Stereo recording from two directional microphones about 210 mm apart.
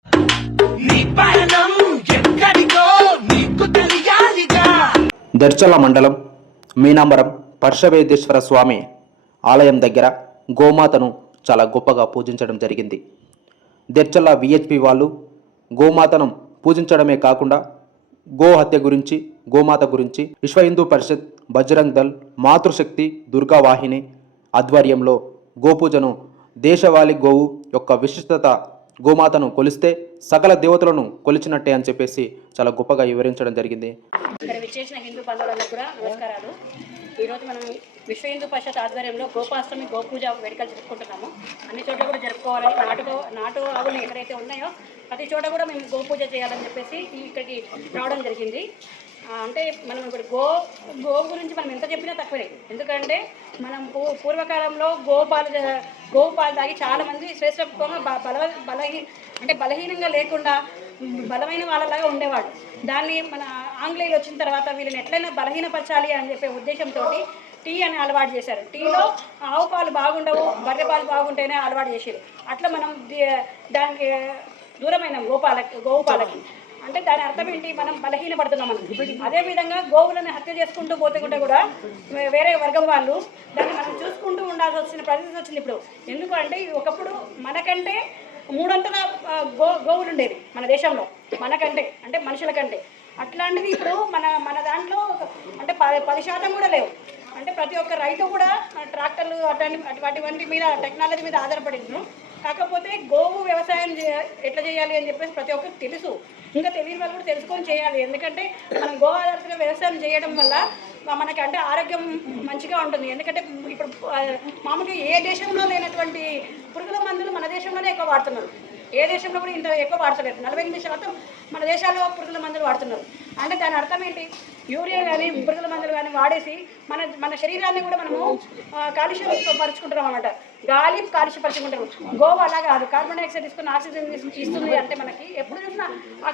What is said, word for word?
దర్చల మండలం మీనాంబరం పర్షవేదేశ్వర స్వామి ఆలయం దగ్గర గోమాతను చాలా గొప్పగా పూజించడం జరిగింది. దర్చల విహెచ్పి వాళ్ళు గోమాతను పూజించడమే కాకుండా గో హత్య గురించి, గోమాత గురించి విశ్వ హిందూ పరిషత్, బజరంగ్ దళ్, మాతృశక్తి, దుర్గా వాహిని ఆధ్వర్యంలో గోపూజను దేశవాళీ గోవు యొక్క విశిష్టత, గోమాతను కొలిస్తే సకల దేవతలను కొలిచినట్టే అని చెప్పేసి చాలా గొప్పగా వివరించడం జరిగింది. ఇక్కడ విచ్చేసిన హిందూ బంధువులకు కూడా నమస్కారాలు. ఈరోజు మనం విశ్వ హిందూ పరిషత్ ఆధ్వర్యంలో గోపాష్టమి, గోపూజ వేడుకలు జరుపుకుంటున్నాము. అన్ని చోట్ల కూడా జరుపుకోవాలని, నాటు నాటు ఆవులు ఎక్కడైతే ఉన్నాయో ప్రతి చోట కూడా మేము గోపూజ చేయాలని చెప్పేసి ఇక్కడికి రావడం జరిగింది. అంటే మనం ఇప్పుడు గో గోవు గురించి మనం ఎంత చెప్పినా తక్కువే. ఎందుకంటే మనం పూ పూర్వకాలంలో గోపాలు గోవు పాలు తాగి చాలామంది శ్రేష్టంగా బల బలహీ అంటే బలహీనంగా లేకుండా బలమైన వాళ్ళలాగా ఉండేవాడు. దాన్ని మన ఆంగ్లేయులు వచ్చిన తర్వాత వీళ్ళని ఎట్లయినా బలహీనపరచాలి అని చెప్పే ఉద్దేశంతో టీ అని అలవాటు చేశారు. టీలో ఆవు పాలు బాగుండవు, బర్రె పాలు బాగుంటేనే అలవాటు చేశారు. అట్లా మనం దానికి దూరమైన గోపాల గోవు పాలకి అంటే దాని అర్థం ఏంటి? మనం బలహీనపడుతున్నాం మనం. అదేవిధంగా గోవులను హత్య చేసుకుంటూ పోతే కూడా వేరే వర్గం వాళ్ళు దాన్ని మనం చూసుకుంటూ ఉండాల్సి వచ్చిన పరిస్థితి వచ్చింది ఇప్పుడు. ఎందుకంటే ఒకప్పుడు మనకంటే మూడొంతుల గో గోవులు ఉండేవి మన దేశంలో, మనకంటే అంటే మనుషుల కంటే. అట్లాంటిది ఇప్పుడు మన మన దాంట్లో అంటే పది పది శాతం కూడా లేవు. అంటే ప్రతి ఒక్క రైతు కూడా ట్రాక్టర్లు అటువంటి అటువంటి మీద టెక్నాలజీ మీద ఆధారపడిండ్రు. కాకపోతే గోవు వ్యవసాయం ఎట్లా చేయాలి అని చెప్పేసి ప్రతి ఒక్కరికి తెలుసు. ఇంకా తెలియని వాళ్ళు కూడా తెలుసుకొని చేయాలి. ఎందుకంటే మనం గో ఆధారిత వ్యవసాయం చేయడం వల్ల మనకి అంటే ఆరోగ్యం మంచిగా ఉంటుంది. ఎందుకంటే ఇప్పుడు మామూలుగా ఏ దేశంలో లేనటువంటి పురుగుల మందులు మన దేశంలోనే ఎక్కువ వాడుతున్నారు. ఏ దేశంలో కూడా ఇంత ఎక్కువ వాడతలేదు. నలభై ఎనిమిది శాతం మన దేశాల్లో పురుగుల మందులు వాడుతున్నారు. అంటే దాని అర్థం ఏంటి? యూరియా కానీ పురుగుల మందులు కానీ వాడేసి మన మన శరీరాన్ని కూడా మనము కాలుష్యం పరుచుకుంటున్నాం అన్నమాట. గాలి కాలుష్యపరుచుకుంటాం. గోవు అలా కాదు, కార్బన్ డైఆక్సైడ్ తీసుకుని ఆక్సిజన్ ఇస్తుంది. అంటే మనకి ఎప్పుడు చూసినా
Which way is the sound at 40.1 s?
5° left (ahead or behind).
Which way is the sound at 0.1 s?
Centre (ahead or behind).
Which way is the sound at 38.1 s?
5° left (ahead or behind).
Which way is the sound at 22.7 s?
35° right (ahead or behind).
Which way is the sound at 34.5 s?
5° left (ahead or behind).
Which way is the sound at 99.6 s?
5° left (ahead or behind).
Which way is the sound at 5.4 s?
40° right (ahead or behind).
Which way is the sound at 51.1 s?
10° left (ahead or behind).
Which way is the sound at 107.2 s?
5° left (ahead or behind).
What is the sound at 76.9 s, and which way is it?
Speech, 10° left (ahead or behind).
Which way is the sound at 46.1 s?
10° left (ahead or behind).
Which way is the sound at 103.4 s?
5° left (ahead or behind).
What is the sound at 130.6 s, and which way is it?
A woman's voice, 5° left (ahead or behind).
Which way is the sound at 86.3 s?
5° left (ahead or behind).